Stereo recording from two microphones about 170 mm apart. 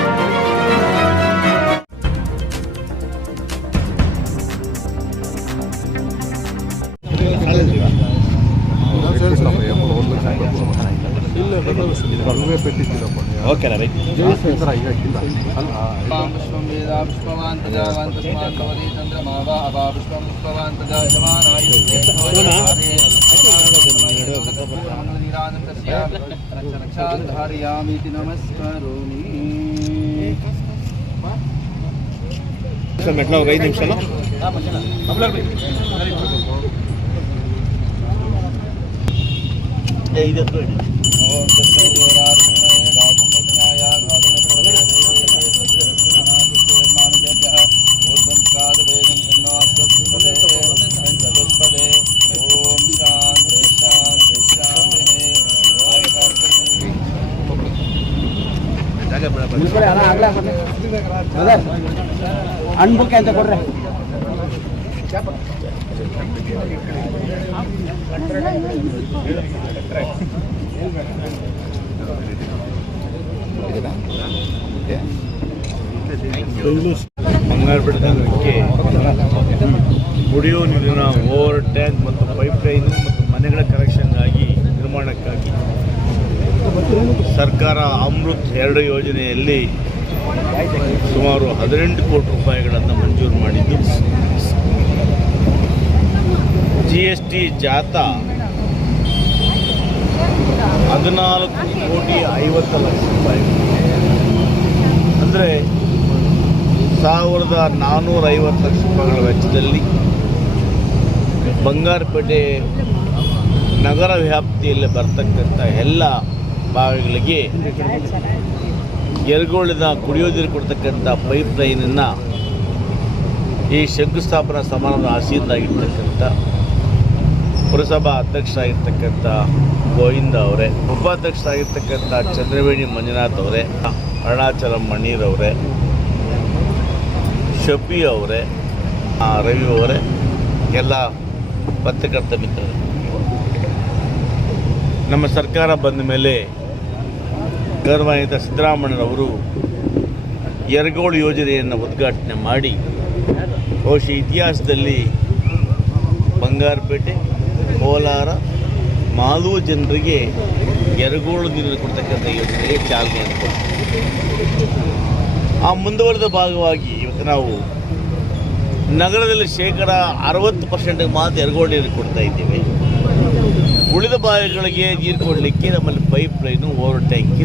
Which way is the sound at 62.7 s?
65° left (ahead or behind).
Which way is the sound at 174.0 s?
15° right (ahead or behind).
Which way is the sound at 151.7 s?
15° right (ahead or behind).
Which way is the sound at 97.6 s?
15° right (ahead or behind).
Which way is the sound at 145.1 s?
15° right (ahead or behind).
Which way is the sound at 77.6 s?
15° right (ahead or behind).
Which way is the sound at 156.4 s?
20° right (ahead or behind).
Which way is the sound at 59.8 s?
55° left (ahead or behind).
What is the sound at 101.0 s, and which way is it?
Speech, 15° right (ahead or behind).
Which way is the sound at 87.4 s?
20° right (ahead or behind).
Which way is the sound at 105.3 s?
15° right (ahead or behind).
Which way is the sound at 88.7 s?
15° right (ahead or behind).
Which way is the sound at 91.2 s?
20° right (ahead or behind).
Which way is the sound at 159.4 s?
20° right (ahead or behind).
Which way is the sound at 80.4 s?
15° right (ahead or behind).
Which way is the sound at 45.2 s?
45° right (ahead or behind).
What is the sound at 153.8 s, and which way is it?
Speech, 15° right (ahead or behind).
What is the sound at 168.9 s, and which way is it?
Speech, 15° right (ahead or behind).